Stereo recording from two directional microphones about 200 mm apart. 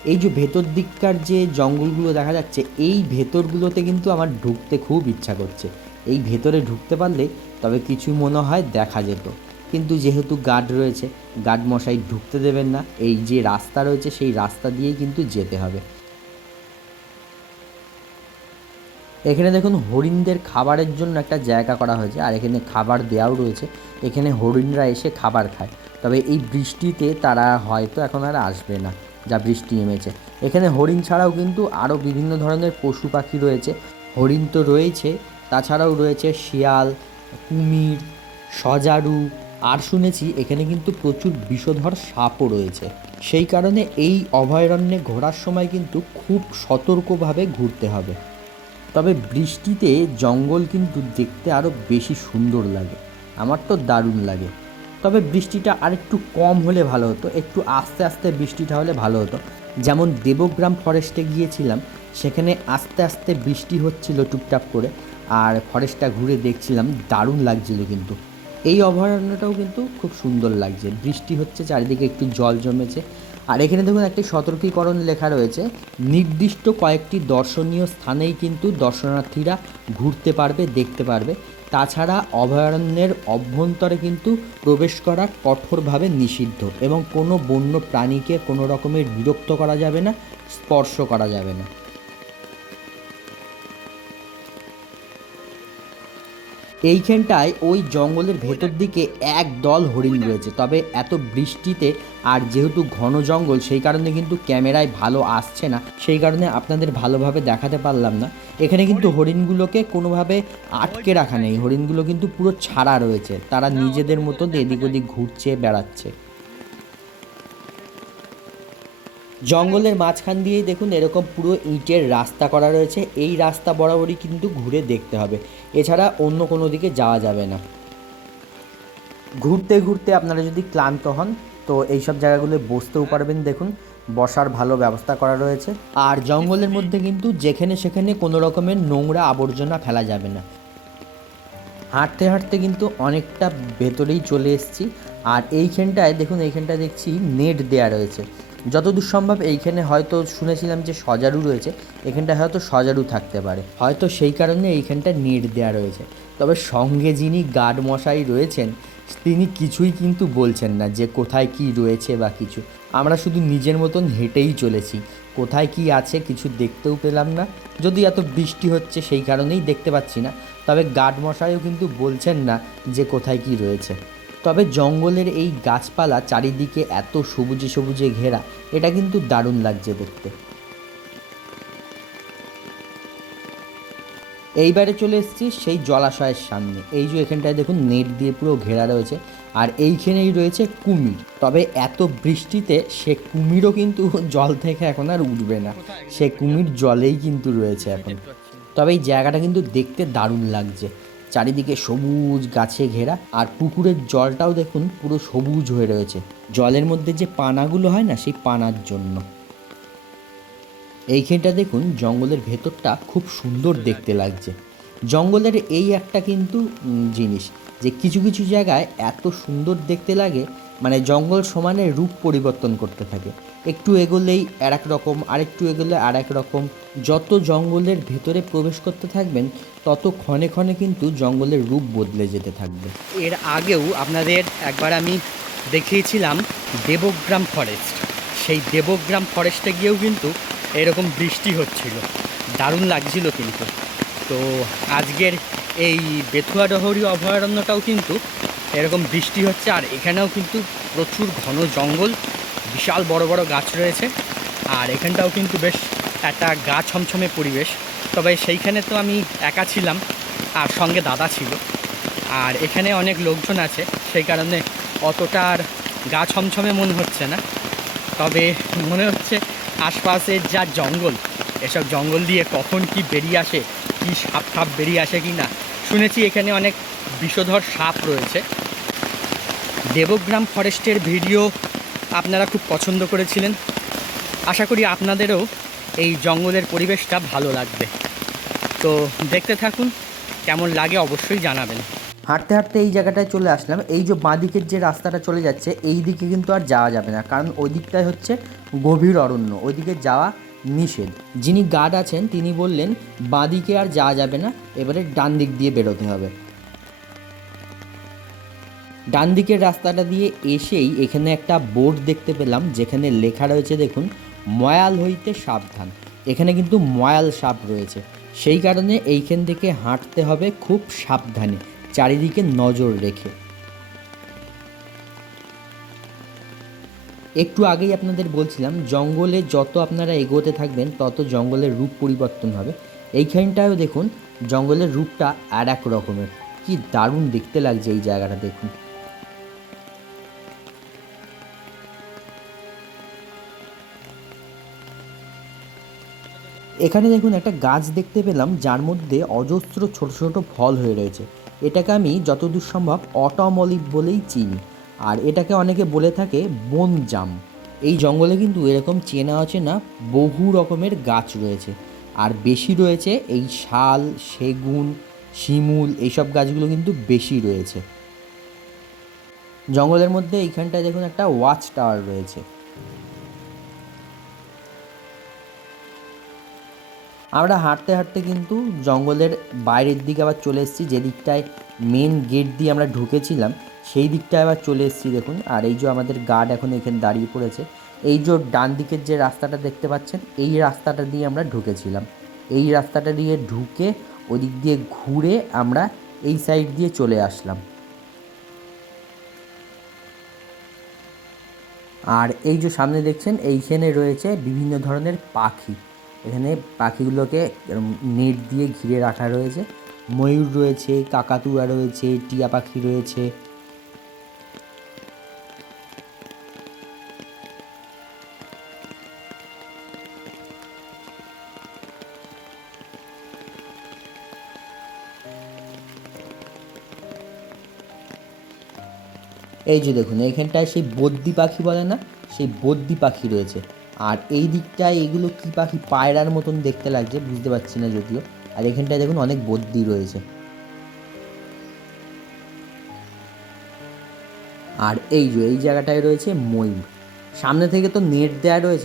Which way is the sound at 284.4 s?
5° left (ahead or behind).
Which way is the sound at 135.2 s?
15° right (ahead or behind).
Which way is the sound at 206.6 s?
45° right (ahead or behind).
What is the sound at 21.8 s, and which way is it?
Speech, 5° right (ahead or behind).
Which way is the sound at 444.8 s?
25° right (ahead or behind).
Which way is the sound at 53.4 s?
30° right (ahead or behind).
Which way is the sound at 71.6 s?
35° right (ahead or behind).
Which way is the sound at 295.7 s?
25° right (ahead or behind).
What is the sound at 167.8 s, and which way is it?
Speech, 35° right (ahead or behind).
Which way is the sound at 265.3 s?
5° left (ahead or behind).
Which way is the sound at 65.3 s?
35° right (ahead or behind).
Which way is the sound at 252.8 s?
Centre (ahead or behind).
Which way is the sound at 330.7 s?
35° right (ahead or behind).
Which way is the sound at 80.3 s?
35° right (ahead or behind).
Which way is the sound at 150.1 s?
20° right (ahead or behind).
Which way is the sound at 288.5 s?
10° left (ahead or behind).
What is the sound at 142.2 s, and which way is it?
Speech, 10° right (ahead or behind).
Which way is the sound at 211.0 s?
40° right (ahead or behind).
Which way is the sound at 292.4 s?
10° right (ahead or behind).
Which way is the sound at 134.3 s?
30° right (ahead or behind).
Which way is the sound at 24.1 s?
25° right (ahead or behind).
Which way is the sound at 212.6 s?
40° right (ahead or behind).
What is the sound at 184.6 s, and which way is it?
Speech, 40° right (ahead or behind).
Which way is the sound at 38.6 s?
40° right (ahead or behind).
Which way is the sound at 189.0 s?
35° right (ahead or behind).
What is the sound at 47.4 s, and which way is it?
Speech, 40° right (ahead or behind).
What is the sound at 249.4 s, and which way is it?
Speech, centre (ahead or behind).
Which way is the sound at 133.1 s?
10° right (ahead or behind).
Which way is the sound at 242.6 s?
Centre (ahead or behind).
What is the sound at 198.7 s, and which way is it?
Speech, 35° right (ahead or behind).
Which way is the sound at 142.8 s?
25° right (ahead or behind).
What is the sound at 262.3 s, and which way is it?
Speech, 5° left (ahead or behind).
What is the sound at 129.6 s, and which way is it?
Speech, 10° right (ahead or behind).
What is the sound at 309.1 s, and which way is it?
Speech, 45° right (ahead or behind).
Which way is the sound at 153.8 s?
35° right (ahead or behind).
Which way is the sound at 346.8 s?
40° right (ahead or behind).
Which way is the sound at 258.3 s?
Centre (ahead or behind).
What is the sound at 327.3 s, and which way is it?
Speech, 40° right (ahead or behind).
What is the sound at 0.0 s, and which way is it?
Speech, 35° right (ahead or behind).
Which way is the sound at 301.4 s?
40° right (ahead or behind).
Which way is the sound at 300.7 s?
20° right (ahead or behind).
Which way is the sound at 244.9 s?
Centre (ahead or behind).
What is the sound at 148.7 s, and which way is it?
A woman's voice, 20° right (ahead or behind).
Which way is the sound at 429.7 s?
25° right (ahead or behind).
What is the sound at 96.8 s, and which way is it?
Speech, 35° right (ahead or behind).